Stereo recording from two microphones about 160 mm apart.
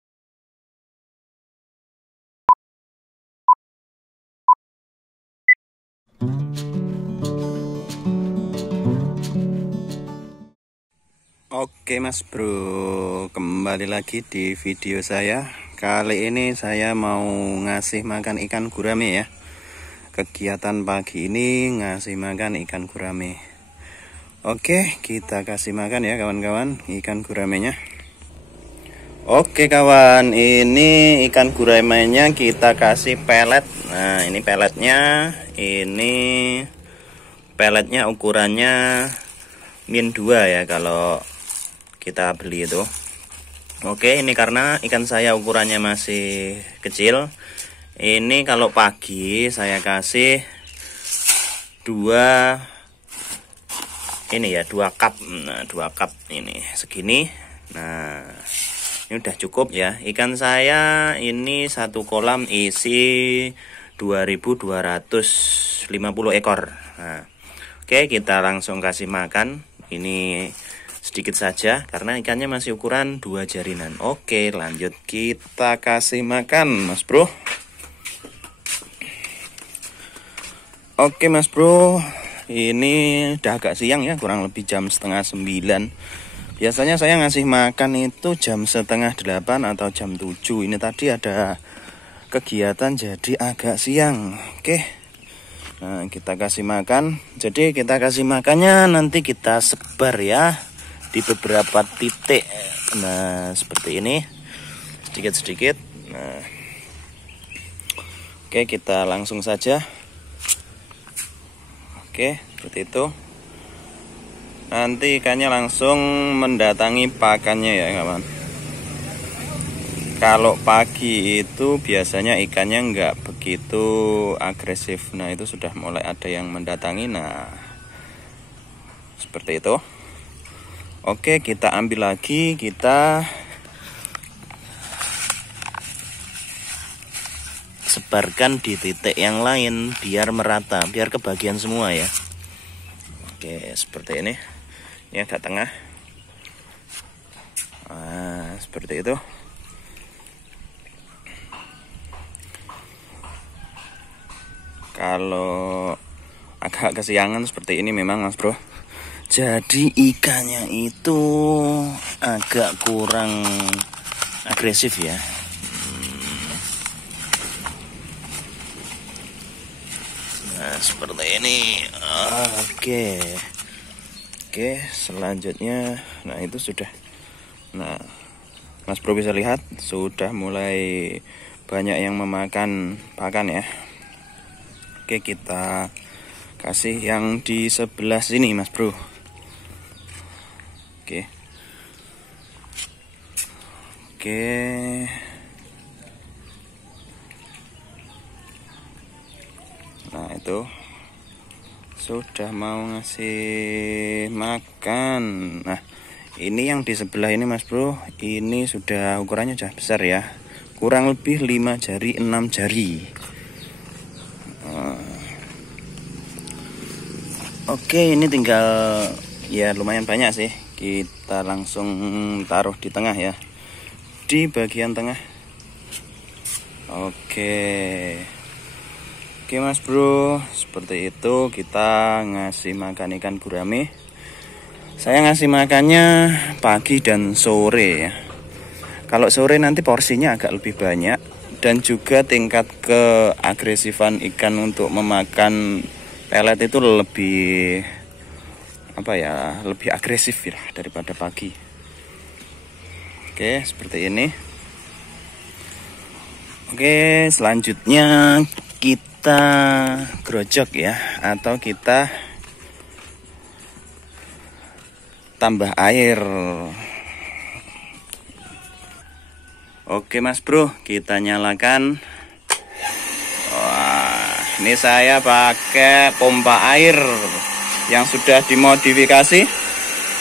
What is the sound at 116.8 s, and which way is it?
Speech, 5° right (ahead or behind).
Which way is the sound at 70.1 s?
Centre (ahead or behind).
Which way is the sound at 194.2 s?
Centre (ahead or behind).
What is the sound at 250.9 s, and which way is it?
A man's voice, 15° left (ahead or behind).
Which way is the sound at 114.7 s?
Centre (ahead or behind).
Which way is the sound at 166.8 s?
25° right (ahead or behind).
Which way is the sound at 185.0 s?
Centre (ahead or behind).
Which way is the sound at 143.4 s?
Centre (ahead or behind).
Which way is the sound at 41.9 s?
Centre (ahead or behind).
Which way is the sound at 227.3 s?
5° right (ahead or behind).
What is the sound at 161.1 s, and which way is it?
Mantra, 20° left (ahead or behind).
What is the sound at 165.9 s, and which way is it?
Vehicle, 30° left (ahead or behind).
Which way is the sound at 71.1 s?
5° right (ahead or behind).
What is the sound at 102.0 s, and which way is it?
Speech, 5° right (ahead or behind).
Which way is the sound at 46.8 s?
Centre (ahead or behind).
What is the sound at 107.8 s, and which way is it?
Speech, centre (ahead or behind).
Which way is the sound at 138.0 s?
10° left (ahead or behind).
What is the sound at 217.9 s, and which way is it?
Speech, centre (ahead or behind).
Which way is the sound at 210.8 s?
10° left (ahead or behind).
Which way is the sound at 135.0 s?
15° right (ahead or behind).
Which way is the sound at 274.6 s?
Centre (ahead or behind).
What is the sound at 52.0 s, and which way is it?
Speech, centre (ahead or behind).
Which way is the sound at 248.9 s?
Centre (ahead or behind).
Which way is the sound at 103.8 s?
Centre (ahead or behind).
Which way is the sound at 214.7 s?
15° left (ahead or behind).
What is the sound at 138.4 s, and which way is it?
Speech, centre (ahead or behind).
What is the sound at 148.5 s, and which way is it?
Speech, centre (ahead or behind).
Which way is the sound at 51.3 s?
10° right (ahead or behind).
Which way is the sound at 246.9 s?
5° right (ahead or behind).